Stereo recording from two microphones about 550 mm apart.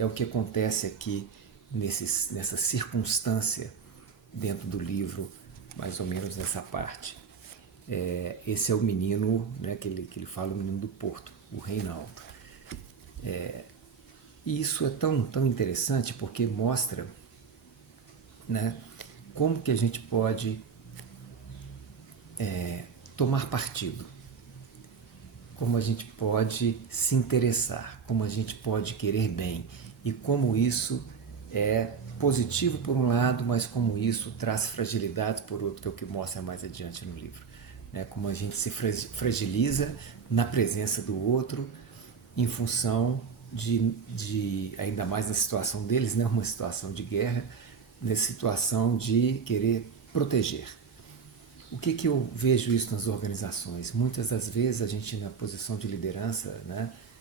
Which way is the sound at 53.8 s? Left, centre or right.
Left.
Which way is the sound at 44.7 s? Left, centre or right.
Left.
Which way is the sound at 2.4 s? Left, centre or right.
Left.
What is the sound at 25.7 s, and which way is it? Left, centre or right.
Speech, left.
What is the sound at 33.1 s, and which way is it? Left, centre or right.
Speech, left.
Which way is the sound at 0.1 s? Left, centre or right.
Left.